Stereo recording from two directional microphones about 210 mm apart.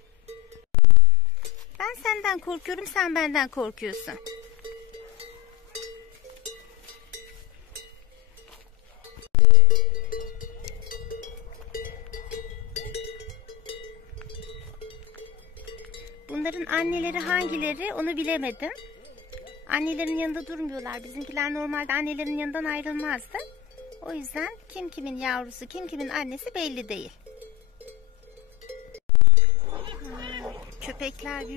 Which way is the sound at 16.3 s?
5° right (ahead or behind).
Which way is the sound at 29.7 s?
20° right (ahead or behind).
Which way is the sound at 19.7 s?
5° right (ahead or behind).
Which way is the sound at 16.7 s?
5° right (ahead or behind).